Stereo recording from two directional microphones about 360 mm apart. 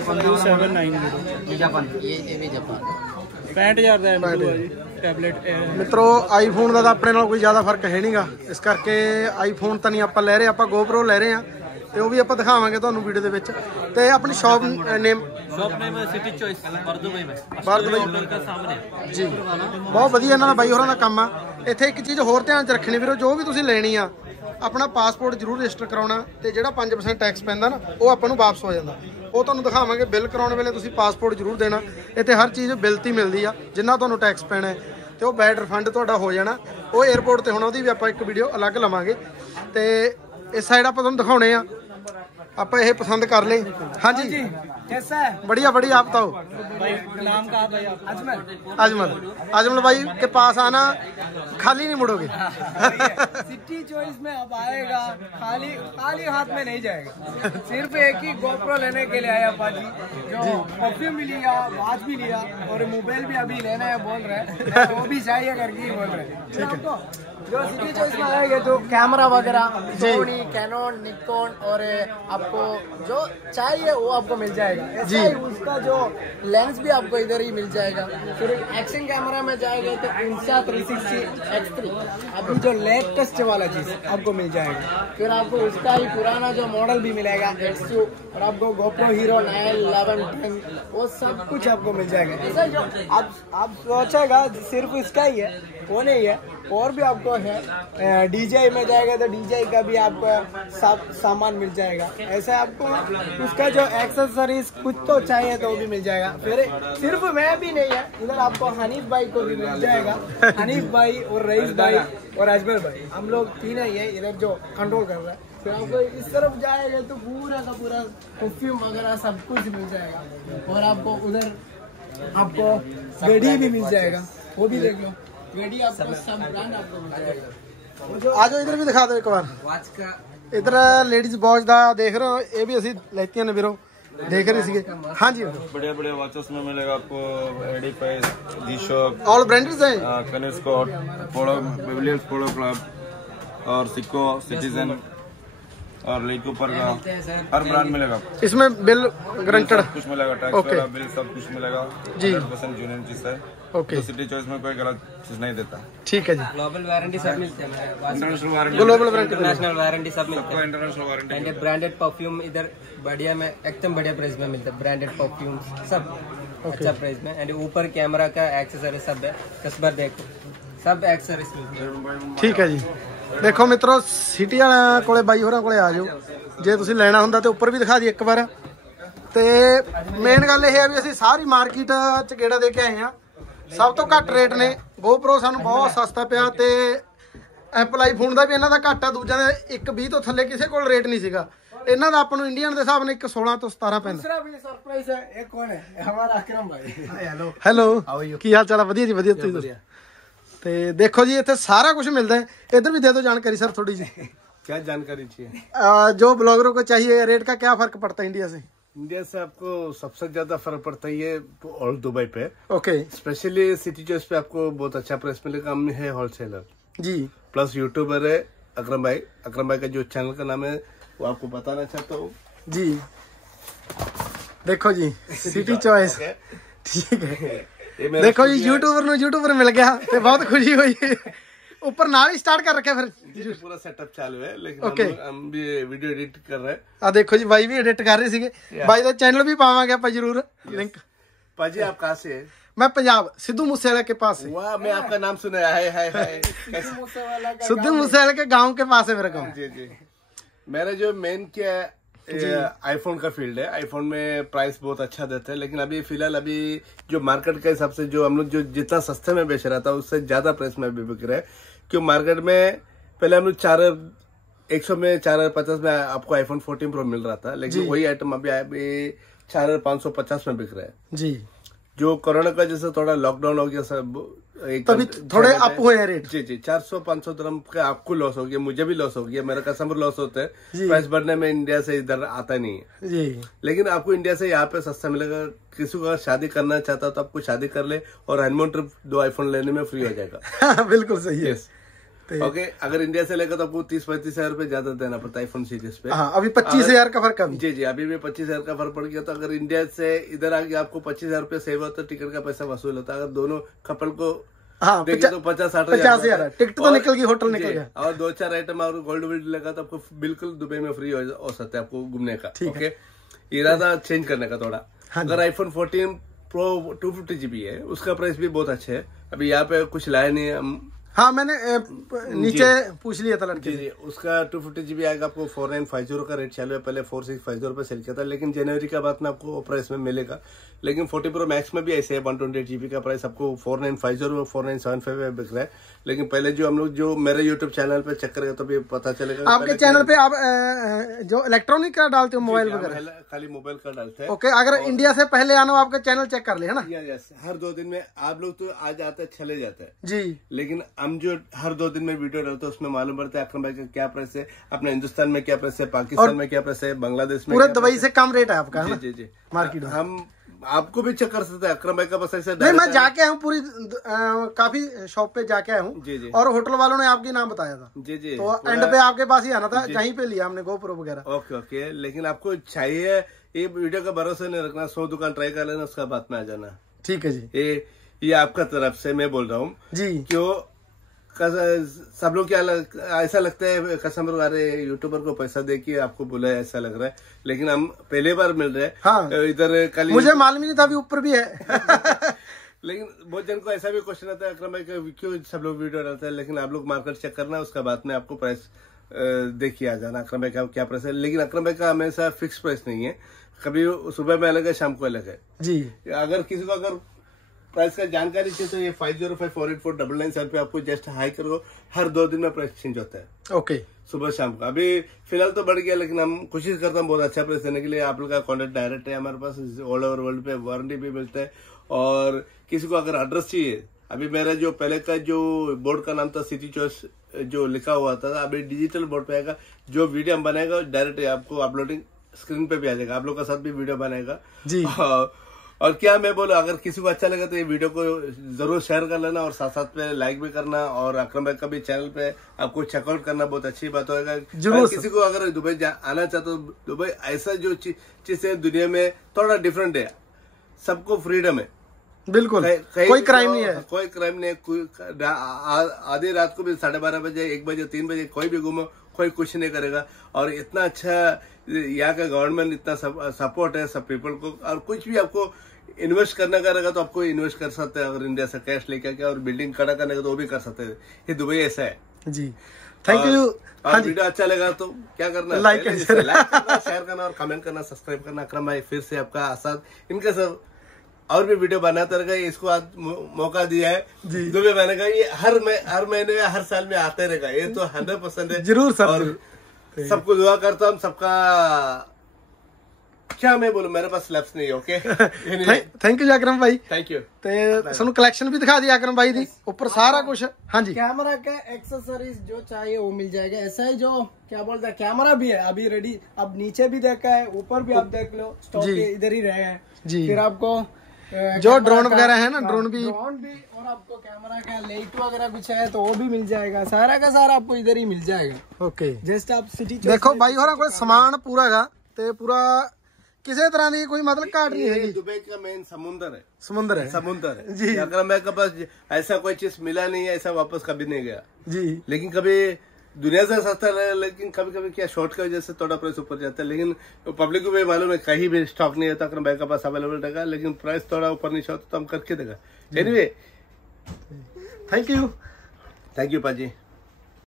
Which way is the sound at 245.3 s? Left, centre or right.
Centre.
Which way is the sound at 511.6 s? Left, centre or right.
Centre.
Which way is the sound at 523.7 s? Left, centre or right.
Centre.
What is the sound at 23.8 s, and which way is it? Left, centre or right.
A man's voice, centre.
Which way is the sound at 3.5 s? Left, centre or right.
Right.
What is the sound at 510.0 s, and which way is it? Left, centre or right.
Speech, centre.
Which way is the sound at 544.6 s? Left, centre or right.
Centre.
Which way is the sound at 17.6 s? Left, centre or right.
Centre.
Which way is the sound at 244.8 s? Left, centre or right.
Centre.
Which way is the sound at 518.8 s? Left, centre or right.
Centre.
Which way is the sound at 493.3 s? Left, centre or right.
Centre.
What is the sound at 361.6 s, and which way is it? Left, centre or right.
Speech, centre.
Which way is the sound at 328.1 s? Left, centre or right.
Centre.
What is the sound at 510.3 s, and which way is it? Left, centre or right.
Speech, centre.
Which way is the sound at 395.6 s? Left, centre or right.
Centre.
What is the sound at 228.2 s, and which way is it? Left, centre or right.
A man's voice, centre.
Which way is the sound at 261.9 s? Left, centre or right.
Centre.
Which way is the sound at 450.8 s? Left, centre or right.
Centre.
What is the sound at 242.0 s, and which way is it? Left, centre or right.
Speech, centre.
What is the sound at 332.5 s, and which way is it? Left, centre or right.
Speech, centre.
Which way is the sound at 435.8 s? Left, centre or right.
Left.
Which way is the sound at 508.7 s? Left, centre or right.
Centre.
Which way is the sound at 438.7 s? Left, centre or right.
Centre.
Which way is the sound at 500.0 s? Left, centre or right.
Centre.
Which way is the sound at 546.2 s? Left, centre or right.
Centre.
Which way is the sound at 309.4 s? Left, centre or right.
Centre.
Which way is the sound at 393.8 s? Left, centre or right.
Centre.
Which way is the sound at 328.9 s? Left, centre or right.
Centre.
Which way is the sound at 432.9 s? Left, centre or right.
Centre.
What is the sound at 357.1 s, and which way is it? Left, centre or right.
Speech, centre.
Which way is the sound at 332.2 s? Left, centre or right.
Centre.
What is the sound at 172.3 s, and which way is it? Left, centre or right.
A man's voice, centre.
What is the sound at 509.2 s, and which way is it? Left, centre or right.
Speech, left.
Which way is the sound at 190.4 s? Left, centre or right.
Centre.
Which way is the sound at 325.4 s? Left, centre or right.
Centre.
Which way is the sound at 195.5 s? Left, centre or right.
Left.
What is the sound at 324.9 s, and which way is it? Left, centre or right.
Speech, centre.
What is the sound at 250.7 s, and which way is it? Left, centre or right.
Speech, centre.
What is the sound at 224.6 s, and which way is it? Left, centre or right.
Speech, centre.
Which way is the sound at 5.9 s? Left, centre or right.
Centre.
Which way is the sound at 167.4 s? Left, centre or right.
Left.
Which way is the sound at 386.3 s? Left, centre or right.
Centre.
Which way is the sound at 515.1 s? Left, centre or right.
Centre.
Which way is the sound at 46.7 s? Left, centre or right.
Right.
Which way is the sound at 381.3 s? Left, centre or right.
Centre.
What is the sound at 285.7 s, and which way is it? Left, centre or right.
Speech, centre.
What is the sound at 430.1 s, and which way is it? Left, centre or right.
A man's voice, left.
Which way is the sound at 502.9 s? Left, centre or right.
Left.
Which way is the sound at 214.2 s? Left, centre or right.
Centre.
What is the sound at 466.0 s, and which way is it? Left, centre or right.
A man's voice, centre.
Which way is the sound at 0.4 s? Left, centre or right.
Right.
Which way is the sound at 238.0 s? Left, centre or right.
Centre.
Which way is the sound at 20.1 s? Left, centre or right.
Centre.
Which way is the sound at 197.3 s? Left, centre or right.
Centre.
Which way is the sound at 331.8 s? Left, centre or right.
Centre.